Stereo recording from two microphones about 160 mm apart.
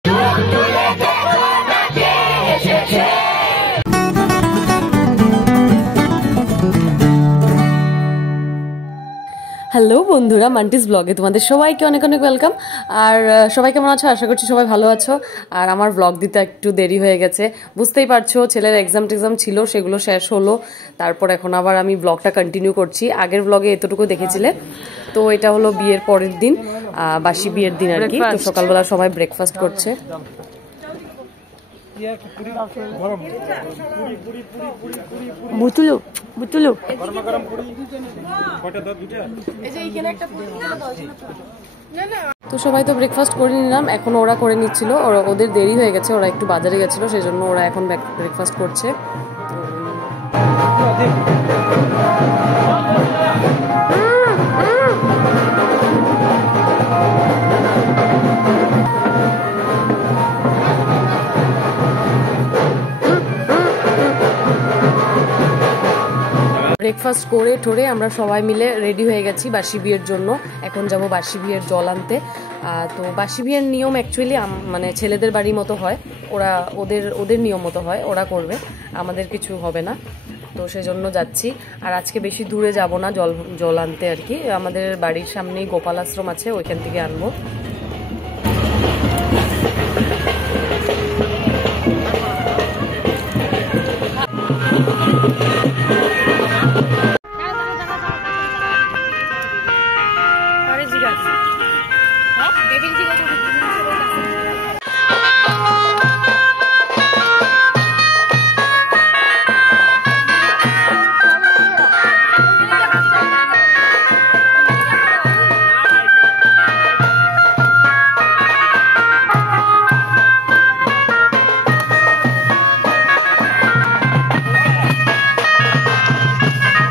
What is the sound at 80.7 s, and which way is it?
A woman's voice, 20° left (ahead or behind).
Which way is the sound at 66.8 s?
20° left (ahead or behind).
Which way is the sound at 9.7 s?
45° left (ahead or behind).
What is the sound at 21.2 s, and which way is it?
Speech, 20° left (ahead or behind).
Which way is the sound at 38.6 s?
80° left.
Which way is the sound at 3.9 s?
Centre (ahead or behind).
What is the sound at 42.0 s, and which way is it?
Speech, 70° right (ahead or behind).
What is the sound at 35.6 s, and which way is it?
Speech, 15° left (ahead or behind).